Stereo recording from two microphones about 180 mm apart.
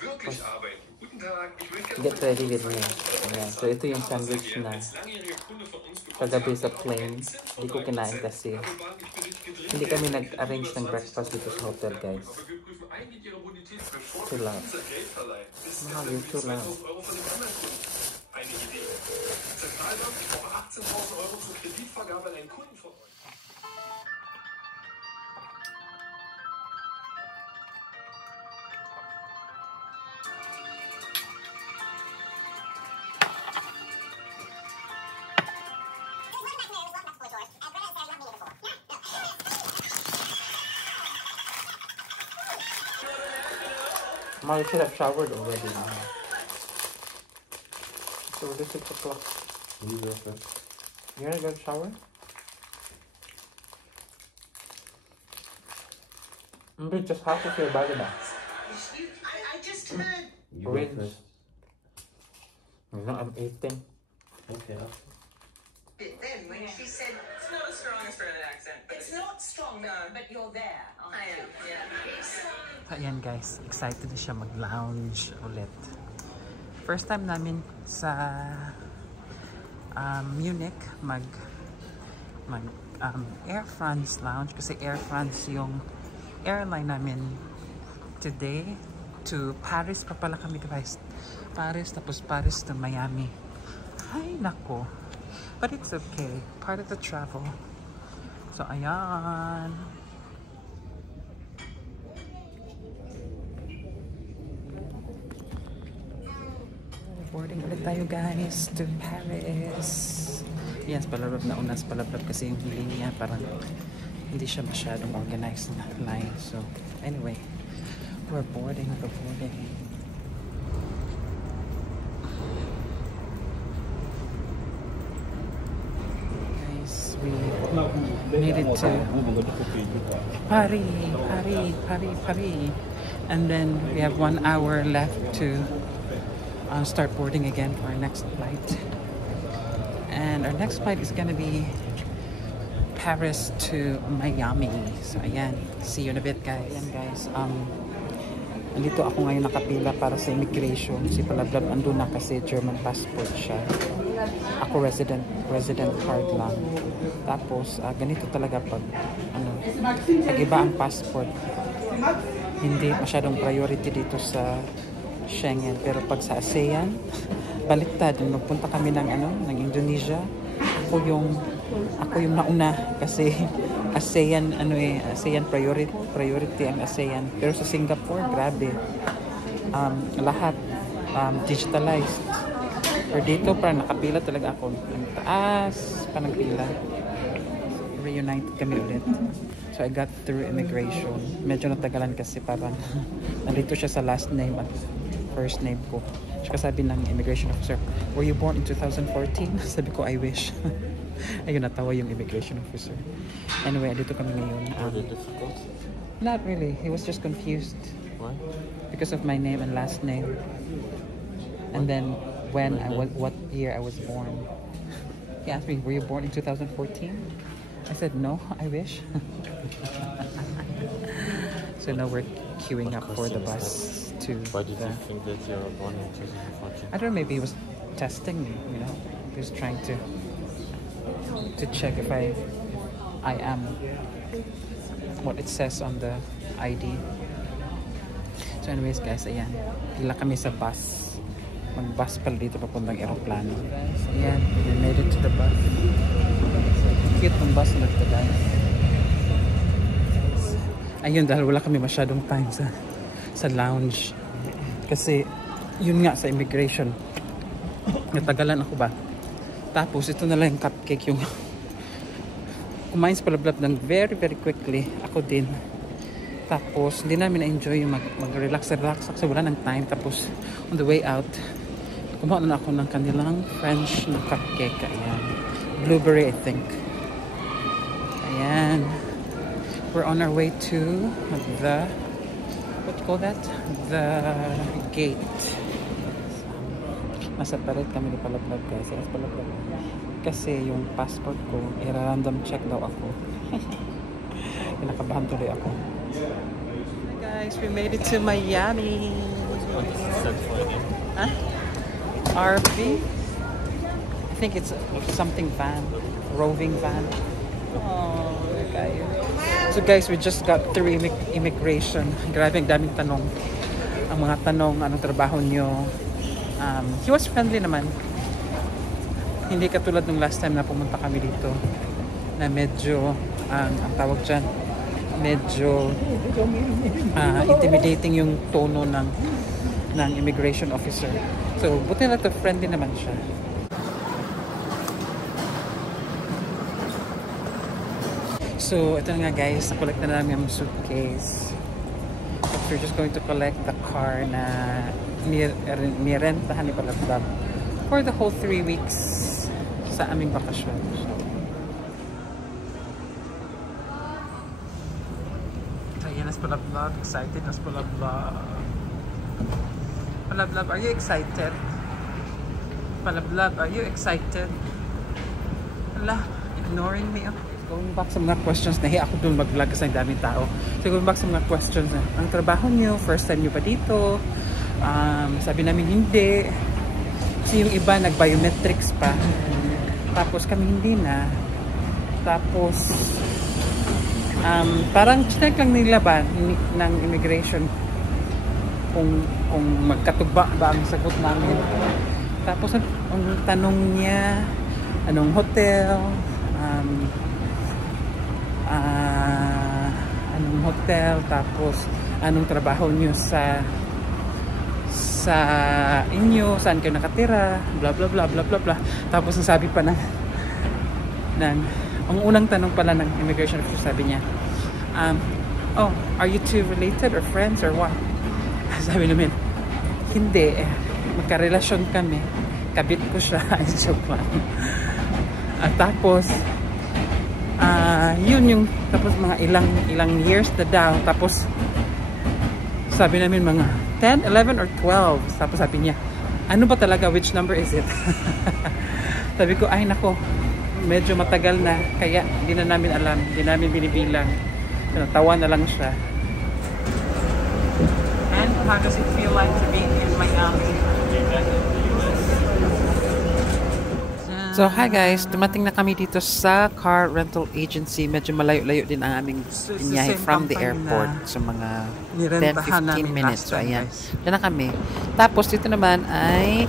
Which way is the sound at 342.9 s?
5° left (ahead or behind).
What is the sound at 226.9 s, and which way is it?
Speech, 5° right (ahead or behind).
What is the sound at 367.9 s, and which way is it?
Speech, 10° left (ahead or behind).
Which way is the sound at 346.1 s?
5° left (ahead or behind).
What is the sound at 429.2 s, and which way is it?
Speech, 15° left (ahead or behind).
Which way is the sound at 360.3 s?
15° right (ahead or behind).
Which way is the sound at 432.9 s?
5° left (ahead or behind).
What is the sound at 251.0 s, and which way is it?
Speech, 5° left (ahead or behind).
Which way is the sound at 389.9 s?
10° left (ahead or behind).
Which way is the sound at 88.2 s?
10° right (ahead or behind).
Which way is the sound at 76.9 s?
10° right (ahead or behind).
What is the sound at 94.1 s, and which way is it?
A man's voice, 5° right (ahead or behind).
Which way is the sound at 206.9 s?
Centre (ahead or behind).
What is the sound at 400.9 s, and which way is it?
Speech, 10° left (ahead or behind).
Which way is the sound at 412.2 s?
5° left (ahead or behind).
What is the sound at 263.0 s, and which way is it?
Speech, centre (ahead or behind).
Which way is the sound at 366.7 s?
10° right (ahead or behind).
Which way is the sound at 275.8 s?
5° left (ahead or behind).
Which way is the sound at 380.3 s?
10° left (ahead or behind).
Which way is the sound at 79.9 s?
10° right (ahead or behind).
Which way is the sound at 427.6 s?
10° left (ahead or behind).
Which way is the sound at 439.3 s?
5° left (ahead or behind).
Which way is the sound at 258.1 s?
5° left (ahead or behind).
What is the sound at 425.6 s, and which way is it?
Speech, 10° left (ahead or behind).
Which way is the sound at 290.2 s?
5° left (ahead or behind).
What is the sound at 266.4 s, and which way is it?
Speech, centre (ahead or behind).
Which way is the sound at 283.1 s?
Centre (ahead or behind).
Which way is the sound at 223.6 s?
Centre (ahead or behind).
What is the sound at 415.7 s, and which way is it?
Speech, 5° left (ahead or behind).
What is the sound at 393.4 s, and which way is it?
Speech, 10° left (ahead or behind).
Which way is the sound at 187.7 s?
5° right (ahead or behind).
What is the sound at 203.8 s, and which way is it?
Speech, 5° right (ahead or behind).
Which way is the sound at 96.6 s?
20° right (ahead or behind).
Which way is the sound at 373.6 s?
10° left (ahead or behind).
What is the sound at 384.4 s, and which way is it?
Speech, 5° left (ahead or behind).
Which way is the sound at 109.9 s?
Centre (ahead or behind).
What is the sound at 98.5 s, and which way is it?
Speech, 5° right (ahead or behind).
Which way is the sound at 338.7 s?
Centre (ahead or behind).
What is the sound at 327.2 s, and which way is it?
Speech, 5° left (ahead or behind).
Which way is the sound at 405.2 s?
5° left (ahead or behind).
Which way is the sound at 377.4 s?
5° left (ahead or behind).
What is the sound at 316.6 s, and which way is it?
Speech, 5° left (ahead or behind).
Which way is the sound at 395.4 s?
15° left (ahead or behind).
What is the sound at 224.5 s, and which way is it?
Speech, 30° left (ahead or behind).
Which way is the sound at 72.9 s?
10° right (ahead or behind).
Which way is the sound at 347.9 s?
5° left (ahead or behind).